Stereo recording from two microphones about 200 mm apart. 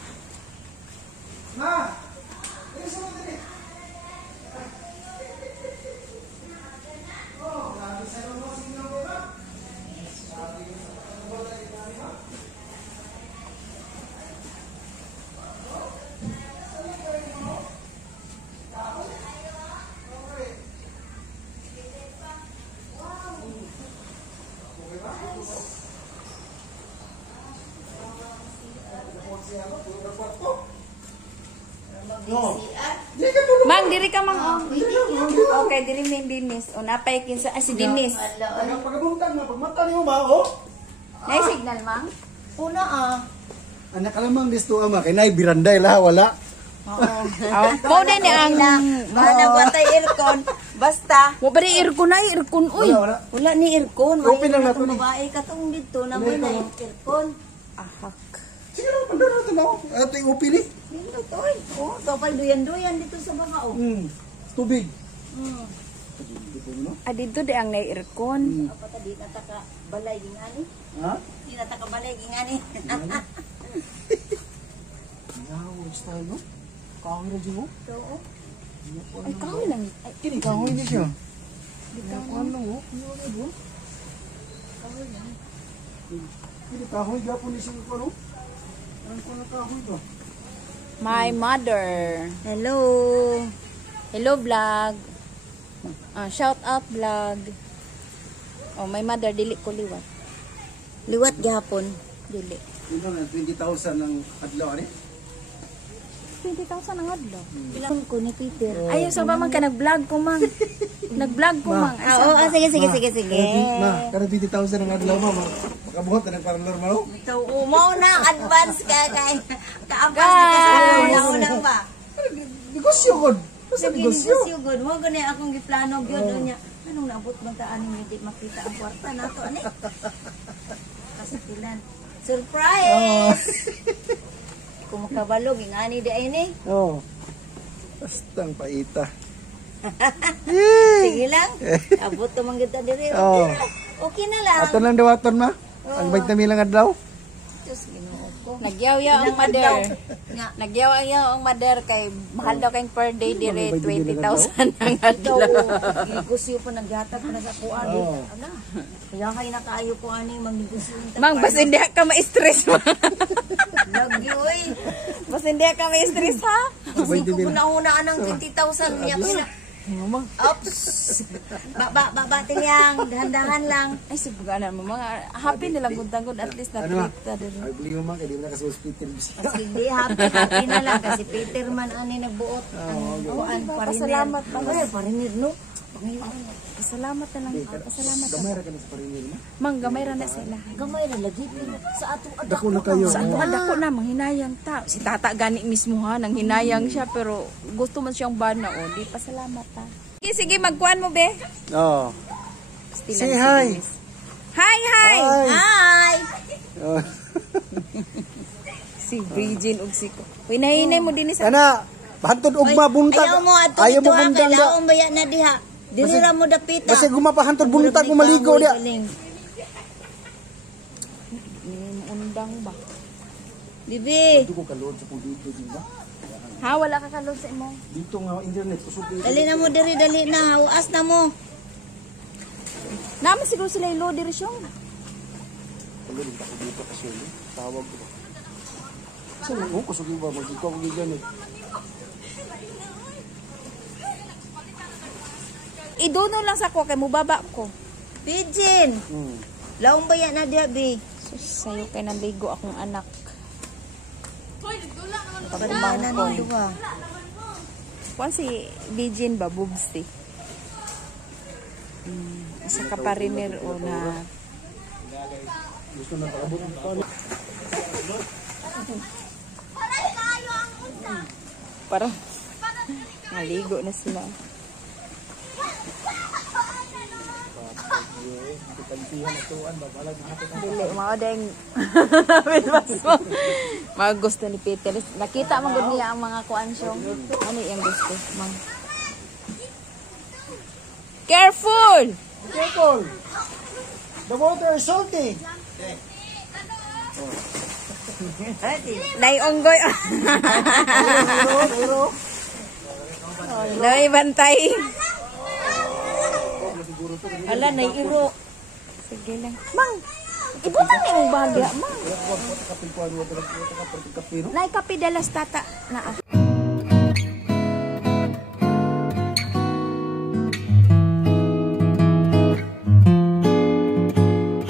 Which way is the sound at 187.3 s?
10° left (ahead or behind).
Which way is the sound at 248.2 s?
55° left (ahead or behind).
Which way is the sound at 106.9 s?
10° left (ahead or behind).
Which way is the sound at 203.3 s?
15° right (ahead or behind).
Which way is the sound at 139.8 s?
40° right (ahead or behind).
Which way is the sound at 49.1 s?
60° left (ahead or behind).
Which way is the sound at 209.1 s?
10° left (ahead or behind).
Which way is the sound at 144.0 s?
35° right (ahead or behind).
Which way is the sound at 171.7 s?
40° left (ahead or behind).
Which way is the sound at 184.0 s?
15° left (ahead or behind).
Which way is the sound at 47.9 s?
Centre (ahead or behind).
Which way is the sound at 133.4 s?
40° right (ahead or behind).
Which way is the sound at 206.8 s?
15° right (ahead or behind).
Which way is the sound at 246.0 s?
10° left (ahead or behind).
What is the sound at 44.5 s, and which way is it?
Speech, 55° right (ahead or behind).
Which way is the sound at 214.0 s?
60° left (ahead or behind).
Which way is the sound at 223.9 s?
55° left (ahead or behind).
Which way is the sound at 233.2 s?
10° left (ahead or behind).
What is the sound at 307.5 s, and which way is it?
Speech, 30° right (ahead or behind).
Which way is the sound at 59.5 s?
55° left (ahead or behind).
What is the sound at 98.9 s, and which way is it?
A woman's voice, 5° left (ahead or behind).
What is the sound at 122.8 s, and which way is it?
A woman's voice, 20° left (ahead or behind).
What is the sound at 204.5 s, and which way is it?
A woman's voice, 10° left (ahead or behind).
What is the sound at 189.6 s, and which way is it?
Speech, centre (ahead or behind).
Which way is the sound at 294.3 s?
30° right (ahead or behind).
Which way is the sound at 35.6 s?
10° left (ahead or behind).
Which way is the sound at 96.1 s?
Centre (ahead or behind).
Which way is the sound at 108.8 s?
Centre (ahead or behind).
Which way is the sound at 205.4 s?
60° left (ahead or behind).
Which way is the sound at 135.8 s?
50° right (ahead or behind).